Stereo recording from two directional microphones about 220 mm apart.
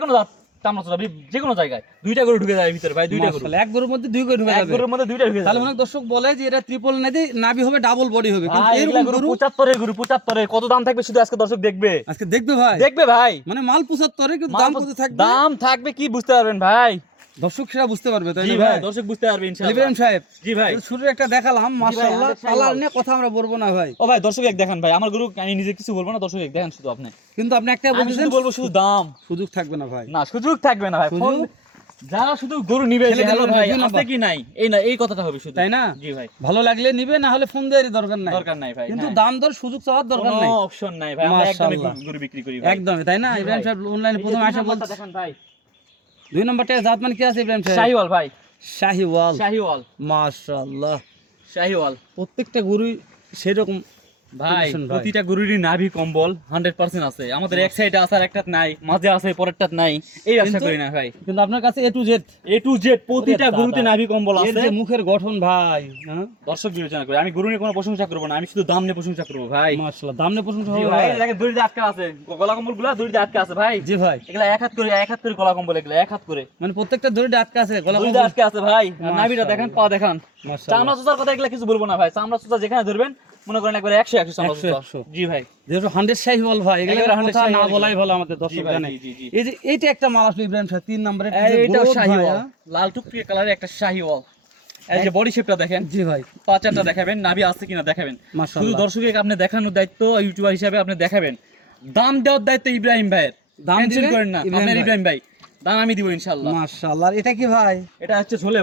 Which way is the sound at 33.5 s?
35° right (ahead or behind).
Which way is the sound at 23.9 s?
35° left (ahead or behind).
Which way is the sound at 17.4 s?
50° right (ahead or behind).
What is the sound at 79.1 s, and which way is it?
Speech, 35° right (ahead or behind).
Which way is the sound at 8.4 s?
30° left (ahead or behind).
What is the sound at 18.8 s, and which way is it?
Speech, 35° right (ahead or behind).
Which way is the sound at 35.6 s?
50° right (ahead or behind).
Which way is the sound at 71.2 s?
10° right (ahead or behind).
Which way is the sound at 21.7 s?
45° right (ahead or behind).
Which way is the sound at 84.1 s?
30° right (ahead or behind).